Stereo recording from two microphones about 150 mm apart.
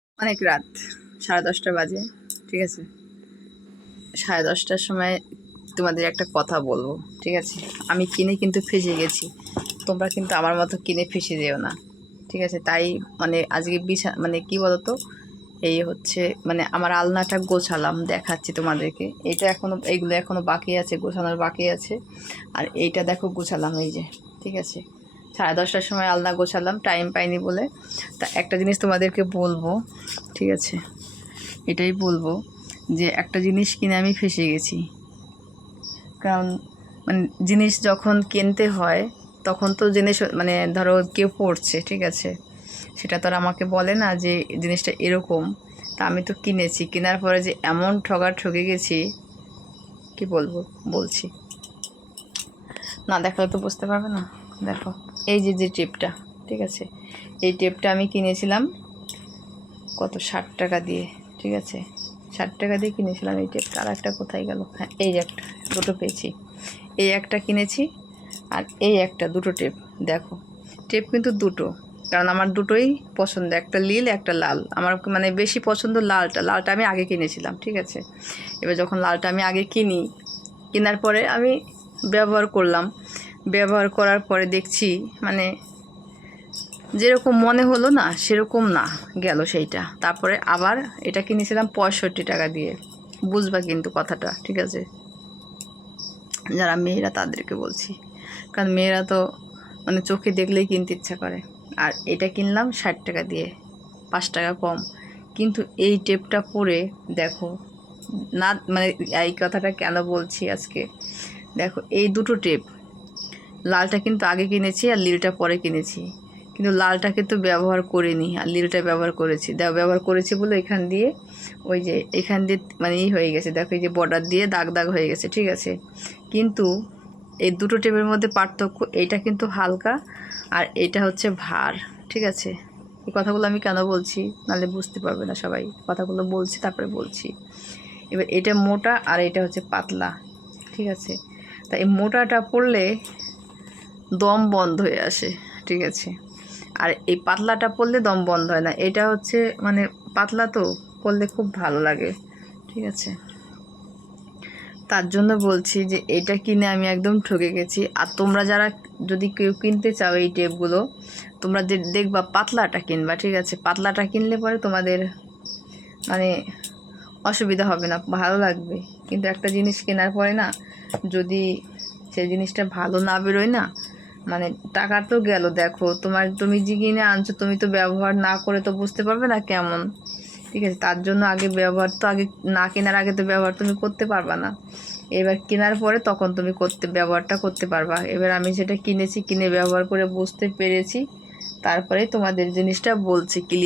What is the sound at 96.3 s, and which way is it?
Speech, 10° right (ahead or behind).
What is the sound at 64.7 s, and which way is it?
Drip, 5° right (ahead or behind).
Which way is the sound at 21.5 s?
10° left (ahead or behind).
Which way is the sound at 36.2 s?
20° right (ahead or behind).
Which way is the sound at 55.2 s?
Centre (ahead or behind).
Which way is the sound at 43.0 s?
10° right (ahead or behind).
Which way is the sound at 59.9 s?
Centre (ahead or behind).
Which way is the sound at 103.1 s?
Centre (ahead or behind).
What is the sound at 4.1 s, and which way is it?
Speech, 10° right (ahead or behind).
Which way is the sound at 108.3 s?
5° right (ahead or behind).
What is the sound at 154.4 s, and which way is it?
Speech, 15° right (ahead or behind).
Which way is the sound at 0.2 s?
20° right (ahead or behind).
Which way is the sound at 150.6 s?
10° right (ahead or behind).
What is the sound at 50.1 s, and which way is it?
Speech, 10° right (ahead or behind).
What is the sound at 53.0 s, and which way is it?
Speech, centre (ahead or behind).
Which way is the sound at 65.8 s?
5° right (ahead or behind).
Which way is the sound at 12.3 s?
15° right (ahead or behind).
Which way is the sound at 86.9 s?
10° right (ahead or behind).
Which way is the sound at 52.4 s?
5° right (ahead or behind).